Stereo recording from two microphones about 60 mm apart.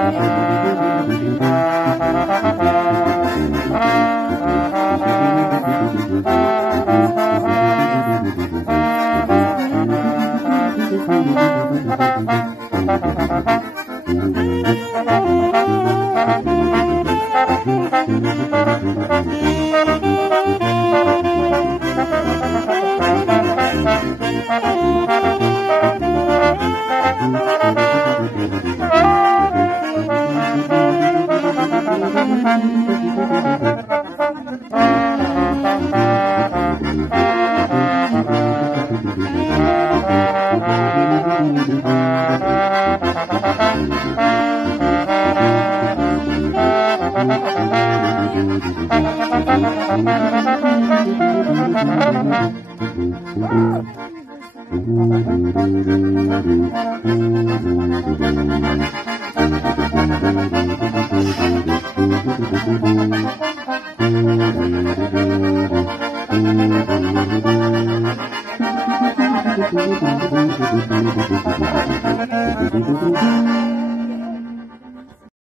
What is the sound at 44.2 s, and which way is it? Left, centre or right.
Music, centre.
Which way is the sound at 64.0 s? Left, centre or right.
Right.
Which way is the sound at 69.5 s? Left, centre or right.
Right.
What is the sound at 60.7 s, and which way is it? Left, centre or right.
Accordion, right.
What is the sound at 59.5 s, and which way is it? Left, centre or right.
Music, right.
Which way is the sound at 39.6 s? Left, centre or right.
Centre.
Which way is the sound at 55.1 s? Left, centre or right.
Right.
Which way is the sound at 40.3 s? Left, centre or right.
Centre.